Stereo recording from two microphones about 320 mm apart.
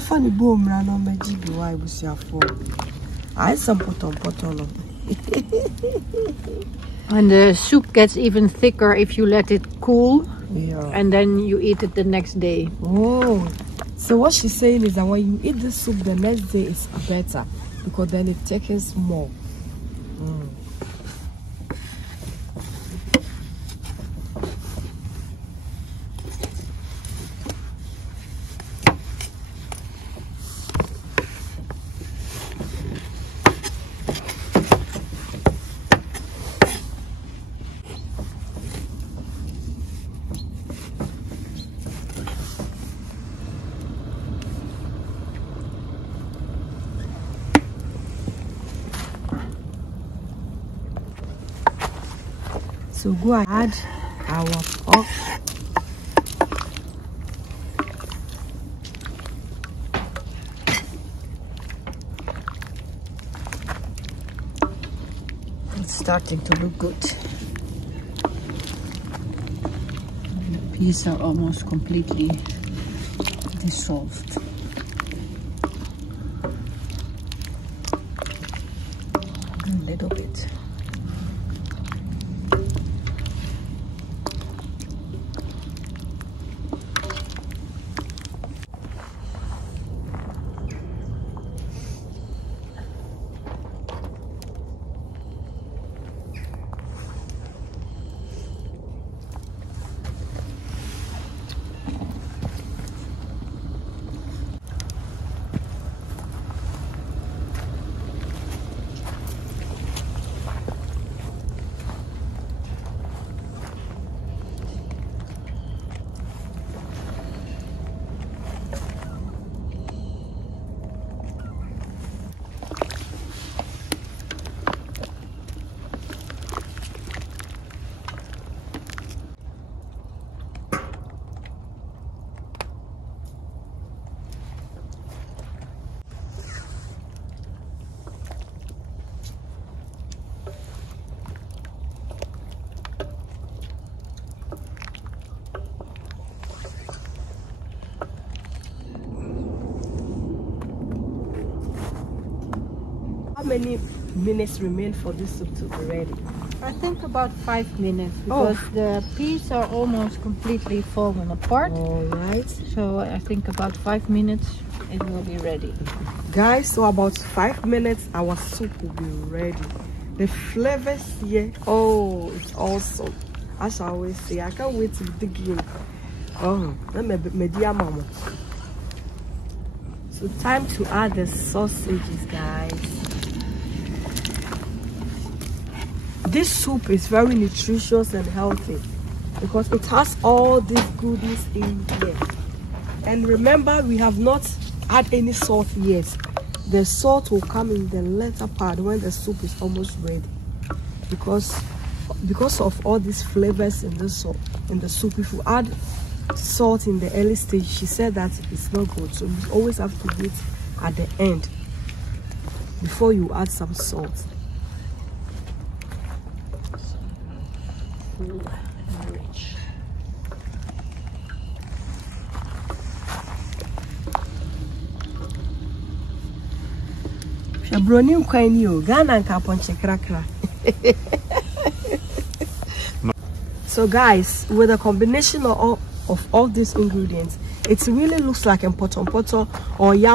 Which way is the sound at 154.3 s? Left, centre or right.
Centre.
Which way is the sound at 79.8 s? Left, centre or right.
Centre.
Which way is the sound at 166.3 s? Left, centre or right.
Centre.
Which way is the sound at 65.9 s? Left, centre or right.
Centre.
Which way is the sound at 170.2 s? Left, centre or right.
Centre.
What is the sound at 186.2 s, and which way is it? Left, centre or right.
Speech, centre.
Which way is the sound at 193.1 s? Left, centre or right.
Right.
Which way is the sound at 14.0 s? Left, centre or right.
Centre.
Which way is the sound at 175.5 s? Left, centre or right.
Centre.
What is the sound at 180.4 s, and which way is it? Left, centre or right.
Speech, centre.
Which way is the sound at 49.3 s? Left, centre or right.
Centre.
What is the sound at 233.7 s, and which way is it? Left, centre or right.
Speech, centre.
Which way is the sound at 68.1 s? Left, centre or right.
Centre.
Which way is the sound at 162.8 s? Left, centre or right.
Centre.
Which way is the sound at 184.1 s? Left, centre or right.
Centre.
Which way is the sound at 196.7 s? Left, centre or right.
Centre.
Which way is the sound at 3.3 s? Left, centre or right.
Centre.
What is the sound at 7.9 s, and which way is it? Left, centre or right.
Speech, centre.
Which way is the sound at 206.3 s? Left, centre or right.
Centre.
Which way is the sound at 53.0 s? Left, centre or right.
Centre.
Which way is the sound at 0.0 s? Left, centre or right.
Centre.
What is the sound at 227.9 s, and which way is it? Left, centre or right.
Snake, centre.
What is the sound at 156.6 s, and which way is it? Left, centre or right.
Speech, centre.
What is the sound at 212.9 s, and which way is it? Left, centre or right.
Speech, centre.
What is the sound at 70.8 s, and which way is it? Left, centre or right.
Speech, centre.